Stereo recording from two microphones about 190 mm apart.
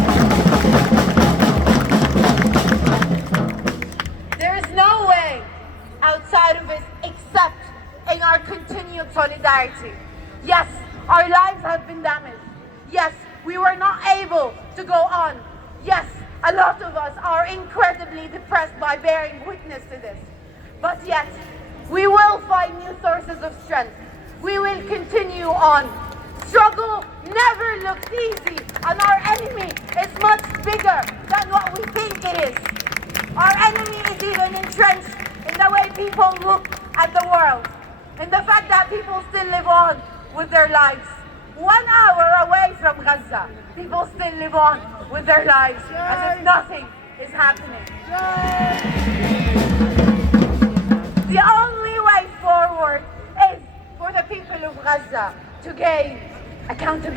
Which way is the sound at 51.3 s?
10° right (ahead or behind).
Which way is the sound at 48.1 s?
20° left (ahead or behind).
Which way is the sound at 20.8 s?
5° right (ahead or behind).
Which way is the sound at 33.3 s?
15° right (ahead or behind).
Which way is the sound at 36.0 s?
15° right (ahead or behind).